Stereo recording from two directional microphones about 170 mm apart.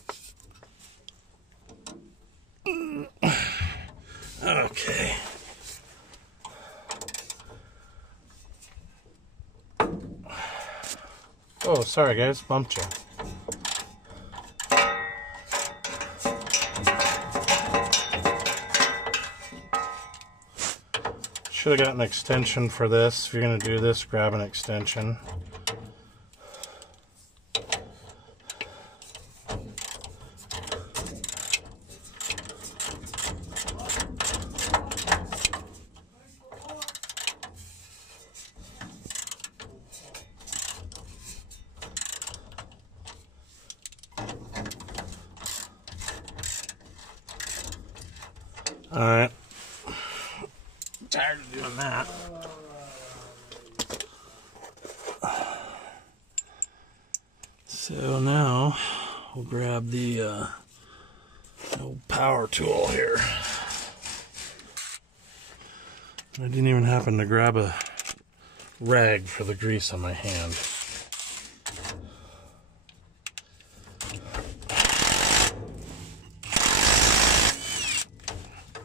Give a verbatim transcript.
Okay. Oh, sorry guys, bumped you. Should have got an extension for this. If you're going to do this, grab an extension. Alright. Tired of doing that. So now we'll grab the uh, old power tool here. I didn't even happen to grab a rag for the grease on my hand.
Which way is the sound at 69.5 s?
35° right (ahead or behind).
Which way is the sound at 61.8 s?
40° right (ahead or behind).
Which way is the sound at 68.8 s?
65° right (ahead or behind).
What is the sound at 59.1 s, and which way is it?
Speech, 35° right (ahead or behind).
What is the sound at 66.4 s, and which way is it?
Speech, 60° right (ahead or behind).